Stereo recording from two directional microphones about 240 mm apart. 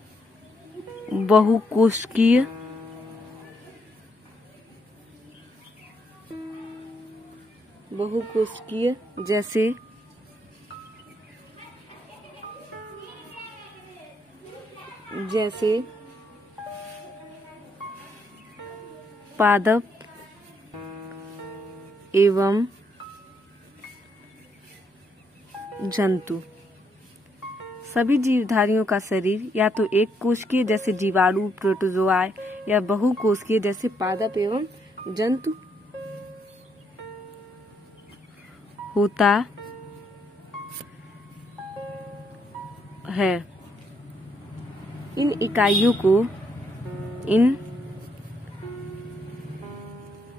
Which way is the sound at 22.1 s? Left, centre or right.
Centre.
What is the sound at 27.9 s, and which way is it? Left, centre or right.
Speech, centre.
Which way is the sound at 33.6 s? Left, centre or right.
Centre.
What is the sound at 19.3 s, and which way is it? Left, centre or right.
Speech, centre.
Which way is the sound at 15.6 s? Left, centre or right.
Centre.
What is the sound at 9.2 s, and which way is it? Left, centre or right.
Speech, centre.